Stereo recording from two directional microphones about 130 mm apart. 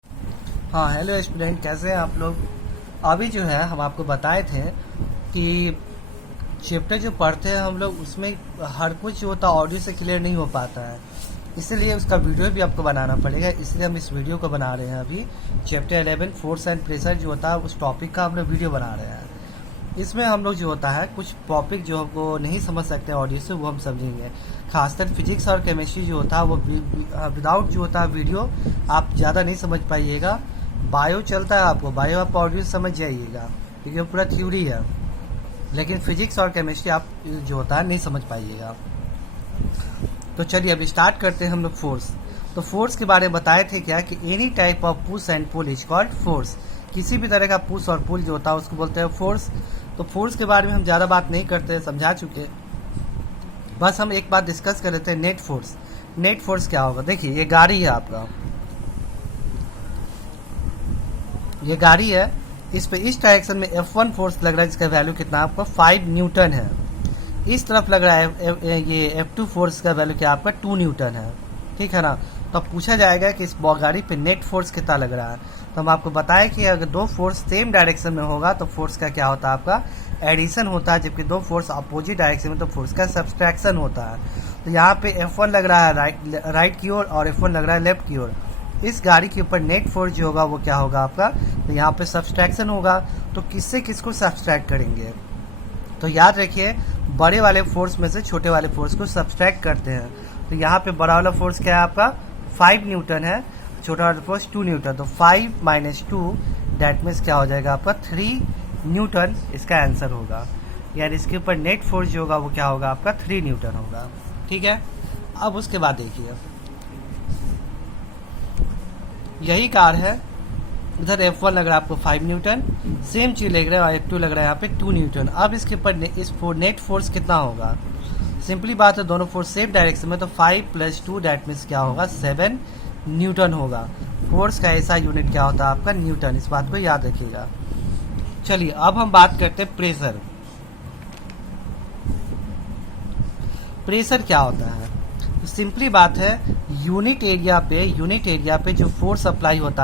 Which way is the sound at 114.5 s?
45° left (ahead or behind).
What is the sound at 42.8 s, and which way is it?
A woman's voice, 25° left (ahead or behind).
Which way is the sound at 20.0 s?
30° left (ahead or behind).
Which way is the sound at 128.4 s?
35° left (ahead or behind).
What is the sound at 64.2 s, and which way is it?
Speech, 30° left (ahead or behind).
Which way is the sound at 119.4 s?
40° left (ahead or behind).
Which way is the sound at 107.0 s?
25° left (ahead or behind).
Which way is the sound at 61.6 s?
30° left (ahead or behind).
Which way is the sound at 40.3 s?
30° left (ahead or behind).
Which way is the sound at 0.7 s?
30° left (ahead or behind).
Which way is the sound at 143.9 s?
35° left (ahead or behind).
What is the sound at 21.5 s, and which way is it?
Speech, 35° left (ahead or behind).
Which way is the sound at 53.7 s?
25° left (ahead or behind).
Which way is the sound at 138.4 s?
40° left (ahead or behind).